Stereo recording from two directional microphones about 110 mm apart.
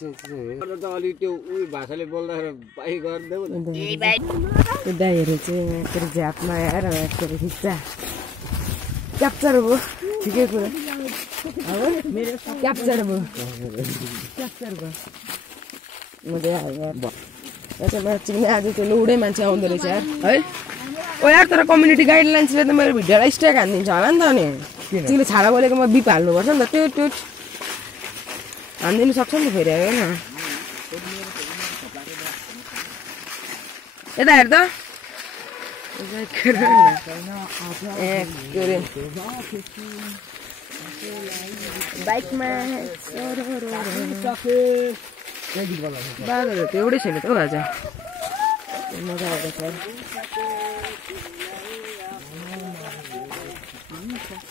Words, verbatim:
अलि त्यो उही भाषाले बोल्दाखेरि पाइ गर्दैन त्यो दाइहरू चाहिँ त्यो झ्यापमा आएर के अरे खिच्चा क्याप्चर भयो ठिकै कुरा मेरो क्याप्चर भयो क्याप्चर भयो मजा आयो त्यसमा चाहिँ आज त्यो लौडै मान्छे आउँदो रहेछ यार है ओ यार तर कम्युनिटी गाइडलाइन्सले त मेरो भिडियोलाई स्ट्राइक हानिदिन्छ होला नि त नि तिमीले छाडा बोलेकोमा बिप हाल्नुपर्छ नि त त्यो त्यो हानिदिनु सक्छ नि त फेरि होइन यता हेर त ए के अरे बाइकमा बाघहरू त एउटै छैन त हौ आज मजा आउँछ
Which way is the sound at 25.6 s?
60° right (ahead or behind).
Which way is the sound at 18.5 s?
90° right.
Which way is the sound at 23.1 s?
45° right (ahead or behind).